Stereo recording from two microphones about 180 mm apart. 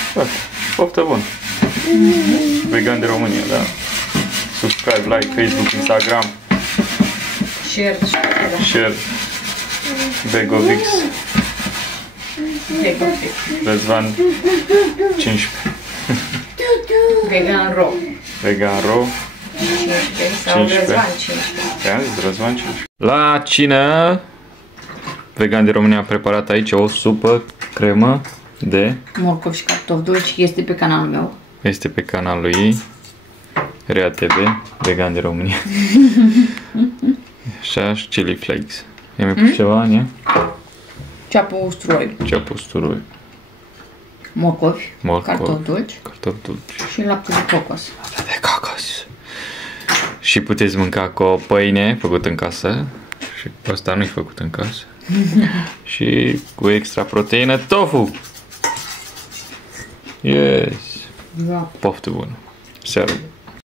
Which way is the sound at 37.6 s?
Centre (ahead or behind).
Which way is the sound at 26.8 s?
15° left (ahead or behind).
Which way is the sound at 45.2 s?
55° left (ahead or behind).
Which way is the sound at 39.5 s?
15° left (ahead or behind).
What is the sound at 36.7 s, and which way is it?
Speech, 65° left (ahead or behind).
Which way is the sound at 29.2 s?
65° left (ahead or behind).